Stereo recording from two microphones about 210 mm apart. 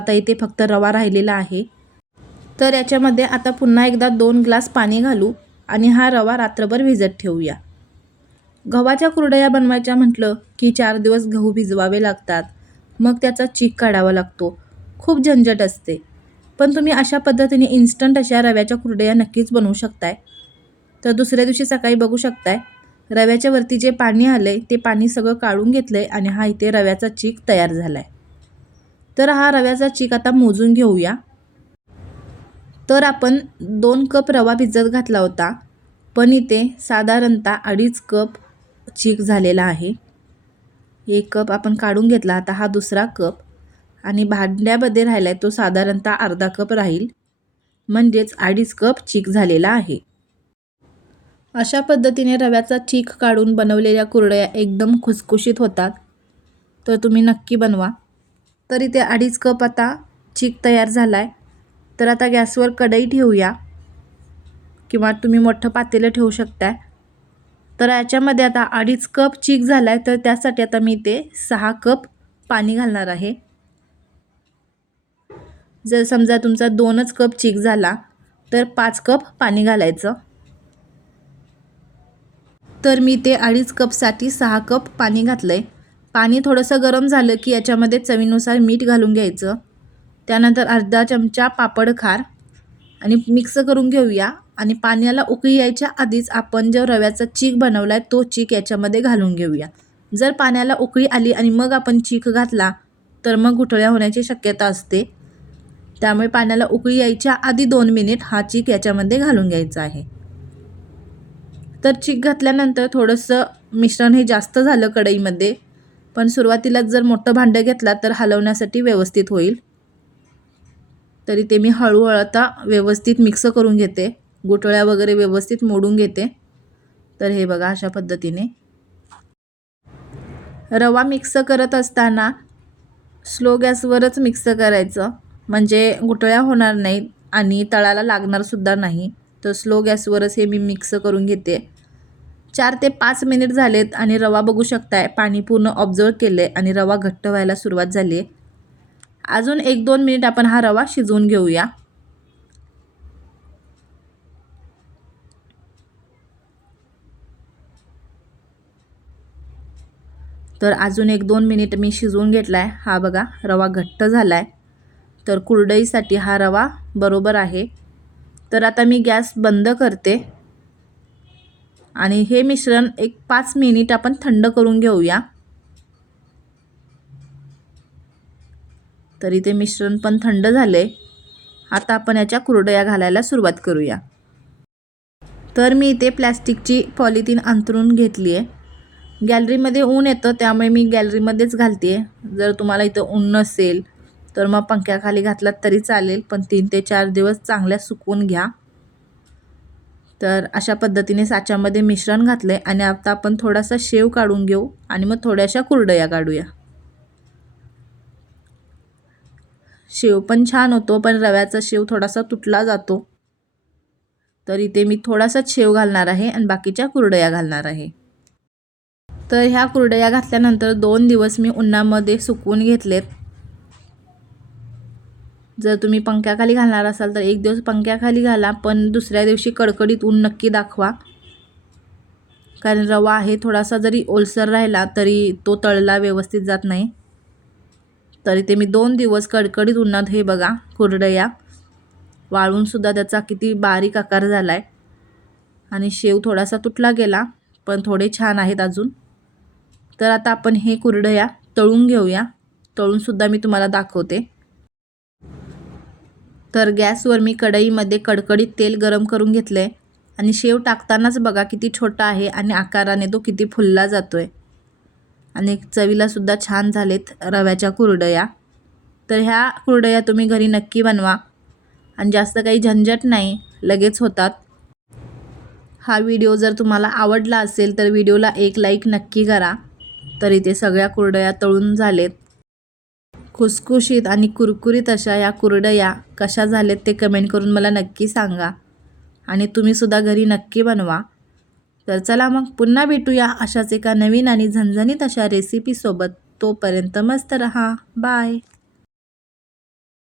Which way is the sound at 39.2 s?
15° right (ahead or behind).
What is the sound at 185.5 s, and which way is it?
Speech, 15° right (ahead or behind).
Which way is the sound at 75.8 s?
10° right (ahead or behind).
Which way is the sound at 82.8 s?
15° right (ahead or behind).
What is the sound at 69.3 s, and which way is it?
A woman's voice, 10° right (ahead or behind).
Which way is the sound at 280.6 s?
15° right (ahead or behind).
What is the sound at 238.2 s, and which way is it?
Speech, 10° right (ahead or behind).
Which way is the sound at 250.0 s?
10° right (ahead or behind).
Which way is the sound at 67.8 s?
10° right (ahead or behind).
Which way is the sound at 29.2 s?
10° right (ahead or behind).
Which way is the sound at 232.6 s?
10° right (ahead or behind).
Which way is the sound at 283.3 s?
15° right (ahead or behind).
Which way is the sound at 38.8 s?
10° right (ahead or behind).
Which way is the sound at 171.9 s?
10° right (ahead or behind).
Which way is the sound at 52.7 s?
20° right (ahead or behind).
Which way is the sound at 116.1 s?
15° right (ahead or behind).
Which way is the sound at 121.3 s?
15° right (ahead or behind).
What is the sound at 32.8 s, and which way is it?
Speech, 10° right (ahead or behind).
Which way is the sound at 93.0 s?
10° right (ahead or behind).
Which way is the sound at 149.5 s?
10° right (ahead or behind).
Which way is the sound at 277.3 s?
15° right (ahead or behind).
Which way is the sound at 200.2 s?
10° right (ahead or behind).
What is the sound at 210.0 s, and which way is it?
A woman's voice, 10° right (ahead or behind).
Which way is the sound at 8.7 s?
10° right (ahead or behind).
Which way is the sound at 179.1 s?
10° right (ahead or behind).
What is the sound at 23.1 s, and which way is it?
Speech, 10° right (ahead or behind).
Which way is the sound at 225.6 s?
10° right (ahead or behind).